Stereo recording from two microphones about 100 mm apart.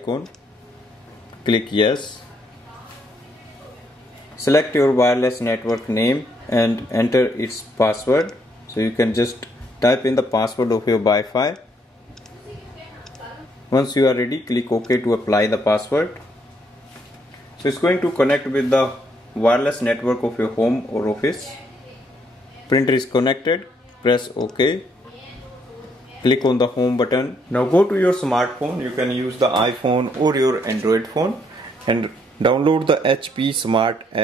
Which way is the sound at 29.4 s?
50° right (ahead or behind).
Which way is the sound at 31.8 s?
50° right (ahead or behind).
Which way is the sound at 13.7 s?
40° left (ahead or behind).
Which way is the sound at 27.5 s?
15° left (ahead or behind).